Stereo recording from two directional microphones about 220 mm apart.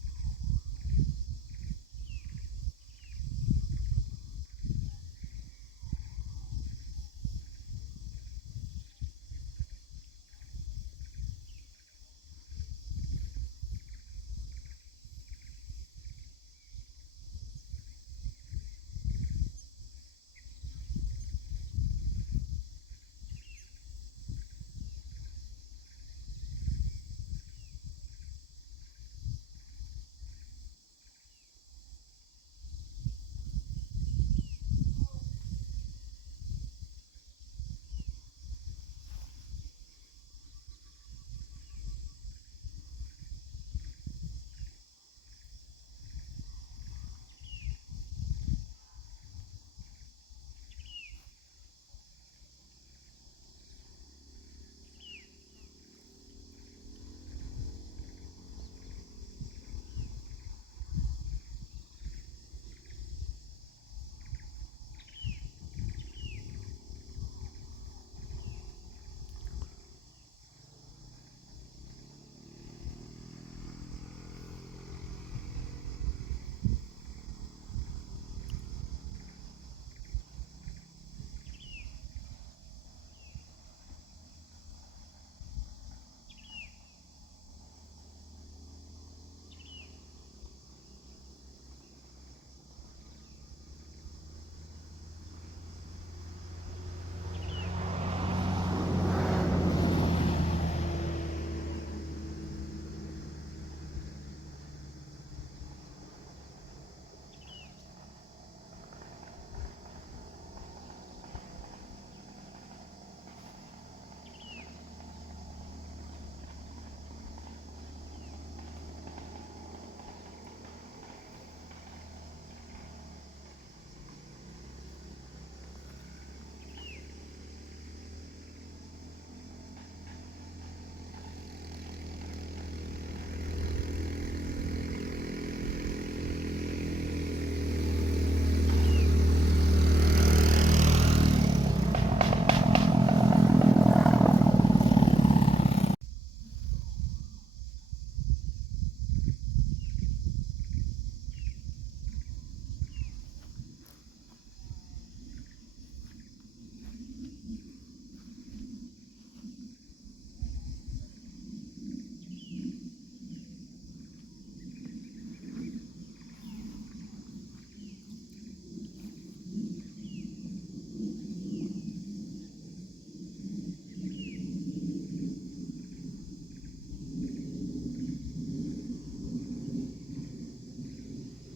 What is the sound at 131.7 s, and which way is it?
Vehicle, 45° right (ahead or behind).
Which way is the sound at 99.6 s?
20° left (ahead or behind).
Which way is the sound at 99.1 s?
Centre (ahead or behind).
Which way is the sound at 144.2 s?
20° left (ahead or behind).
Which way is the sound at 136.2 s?
45° right (ahead or behind).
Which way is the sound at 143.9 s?
Centre (ahead or behind).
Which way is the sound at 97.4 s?
35° right (ahead or behind).